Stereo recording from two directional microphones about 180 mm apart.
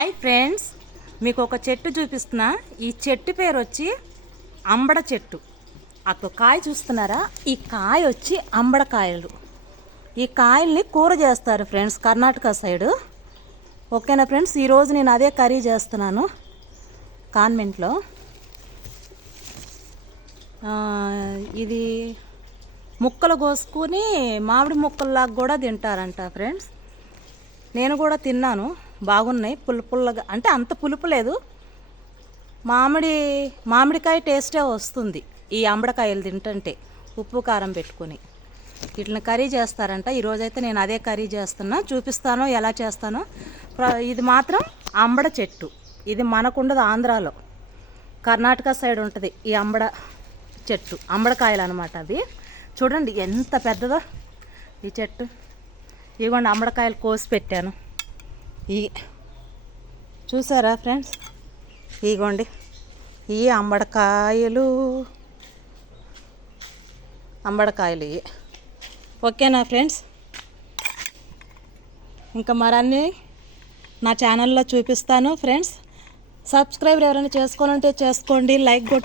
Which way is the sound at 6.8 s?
25° right (ahead or behind).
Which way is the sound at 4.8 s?
15° right (ahead or behind).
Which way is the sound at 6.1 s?
45° right (ahead or behind).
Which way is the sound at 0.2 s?
15° right (ahead or behind).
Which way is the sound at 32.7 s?
15° right (ahead or behind).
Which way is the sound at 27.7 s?
15° right (ahead or behind).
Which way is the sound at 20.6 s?
25° right (ahead or behind).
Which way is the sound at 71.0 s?
90° left.